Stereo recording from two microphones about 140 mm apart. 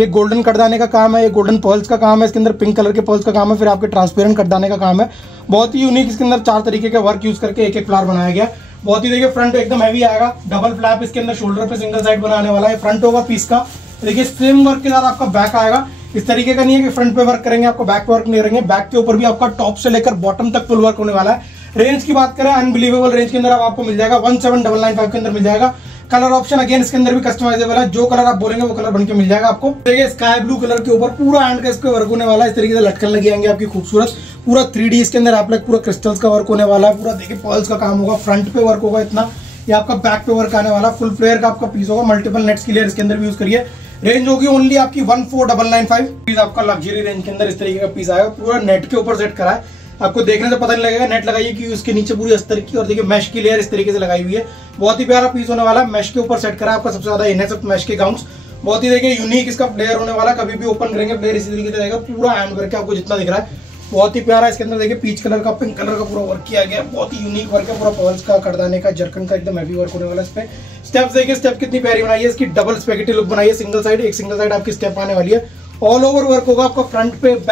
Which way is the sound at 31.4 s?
10° left (ahead or behind).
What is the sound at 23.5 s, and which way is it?
Speech, 5° left (ahead or behind).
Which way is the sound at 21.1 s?
15° right (ahead or behind).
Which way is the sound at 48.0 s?
5° left (ahead or behind).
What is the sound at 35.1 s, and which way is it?
Speech, centre (ahead or behind).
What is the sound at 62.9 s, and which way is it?
A man's voice, 5° right (ahead or behind).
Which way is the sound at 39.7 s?
20° left (ahead or behind).